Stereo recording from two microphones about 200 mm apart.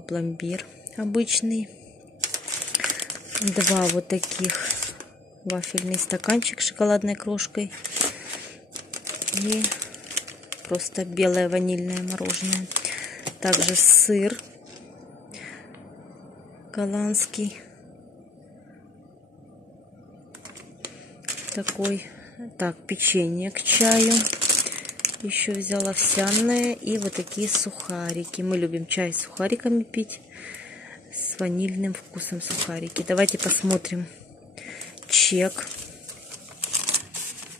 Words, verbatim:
пломбир обычный. Два вот таких вафельный стаканчик с шоколадной крошкой. И просто белое ванильное мороженое. Также сыр голландский. Такой. Так, печенье к чаю. Еще взяла овсяное. И вот такие сухарики. Мы любим чай с сухариками пить. С ванильным вкусом сухарики. Давайте посмотрим чек.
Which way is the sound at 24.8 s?
10° right (ahead or behind).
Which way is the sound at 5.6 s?
Centre (ahead or behind).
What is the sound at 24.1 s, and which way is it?
Speech, 25° right (ahead or behind).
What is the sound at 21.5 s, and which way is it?
Speech, 15° right (ahead or behind).